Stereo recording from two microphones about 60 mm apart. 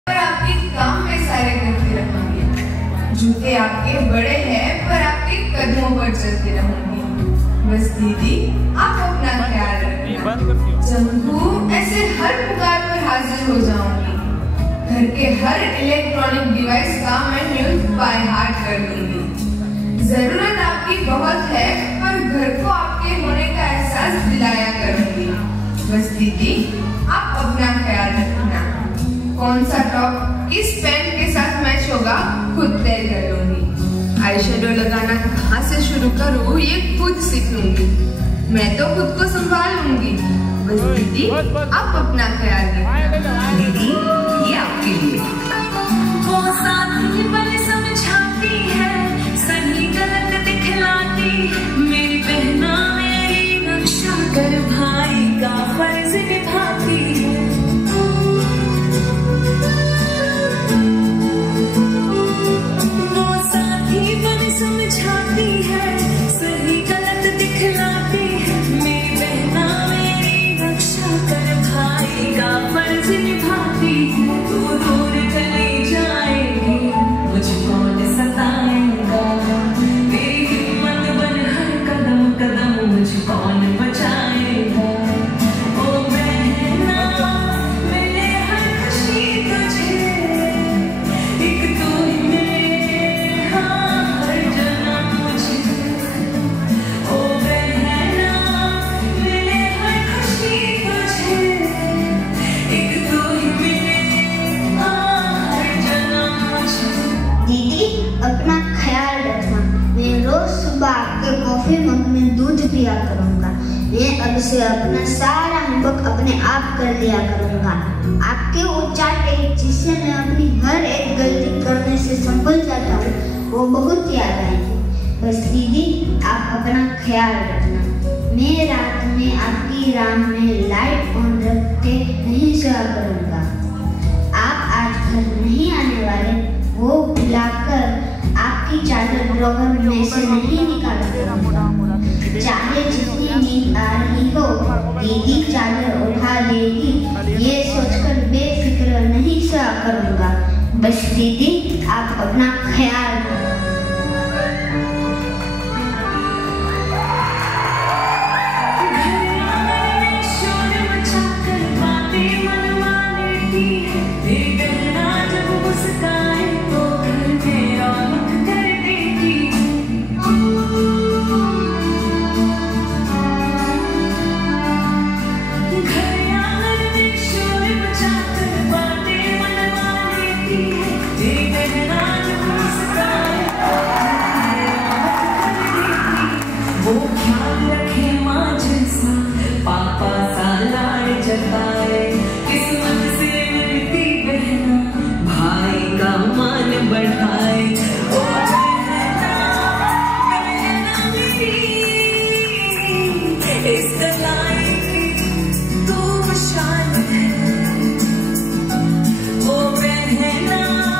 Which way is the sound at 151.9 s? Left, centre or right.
Centre.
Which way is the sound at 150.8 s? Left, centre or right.
Left.